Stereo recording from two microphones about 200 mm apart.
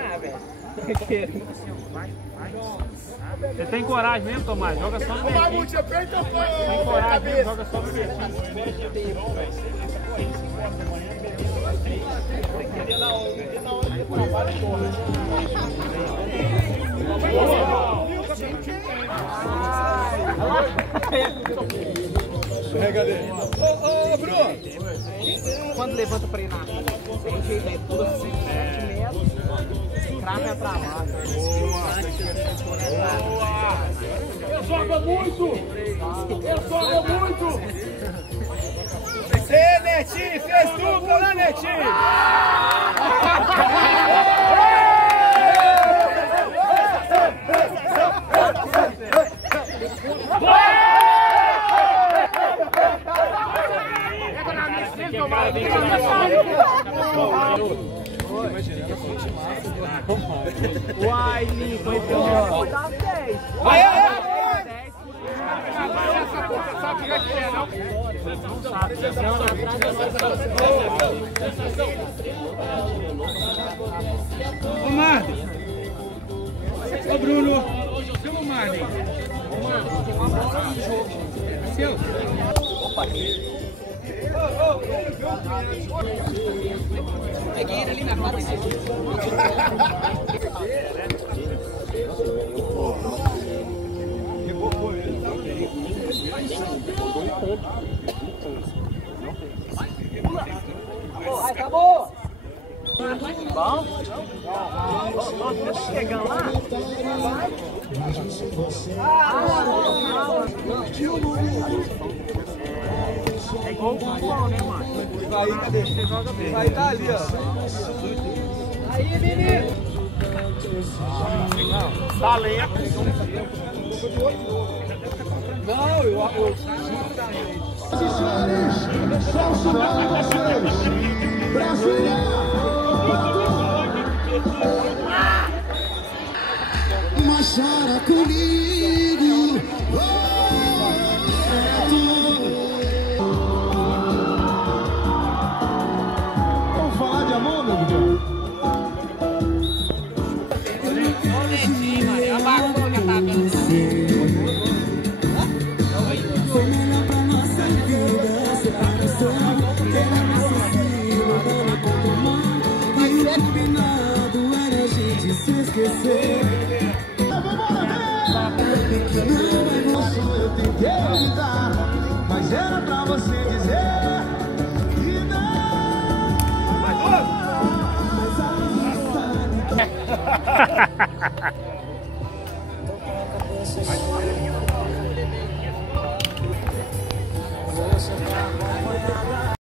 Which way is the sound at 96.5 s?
30° left (ahead or behind).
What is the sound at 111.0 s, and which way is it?
Speech, 35° left (ahead or behind).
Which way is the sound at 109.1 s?
50° right (ahead or behind).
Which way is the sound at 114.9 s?
35° left (ahead or behind).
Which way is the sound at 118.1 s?
35° left (ahead or behind).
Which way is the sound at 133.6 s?
30° left (ahead or behind).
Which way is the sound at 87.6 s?
30° right (ahead or behind).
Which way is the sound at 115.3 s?
20° left (ahead or behind).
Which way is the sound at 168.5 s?
50° left (ahead or behind).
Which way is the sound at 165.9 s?
60° left (ahead or behind).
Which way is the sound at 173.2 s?
10° left (ahead or behind).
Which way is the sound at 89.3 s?
40° right (ahead or behind).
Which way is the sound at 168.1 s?
20° left (ahead or behind).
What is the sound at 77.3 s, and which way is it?
Speech, 55° left (ahead or behind).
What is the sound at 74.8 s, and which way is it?
Music, 50° left (ahead or behind).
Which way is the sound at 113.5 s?
35° left (ahead or behind).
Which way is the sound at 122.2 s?
5° right (ahead or behind).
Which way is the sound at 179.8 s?
25° left (ahead or behind).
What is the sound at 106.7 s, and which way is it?
Speech, 35° left (ahead or behind).